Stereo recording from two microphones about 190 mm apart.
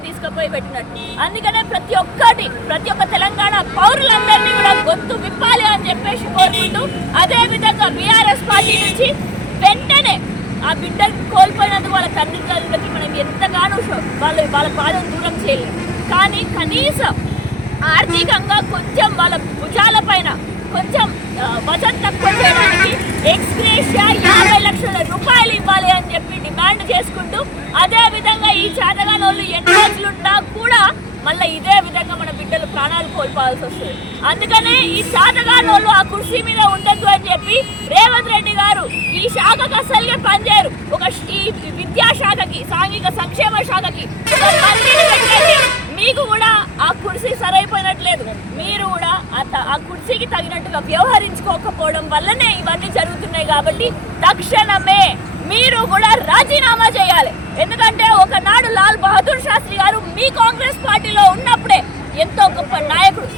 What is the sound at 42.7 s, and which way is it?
Vehicle, 35° right (ahead or behind).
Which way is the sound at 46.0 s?
30° right (ahead or behind).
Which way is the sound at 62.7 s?
Centre (ahead or behind).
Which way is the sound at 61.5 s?
Centre (ahead or behind).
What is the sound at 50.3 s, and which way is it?
Speech, 10° right (ahead or behind).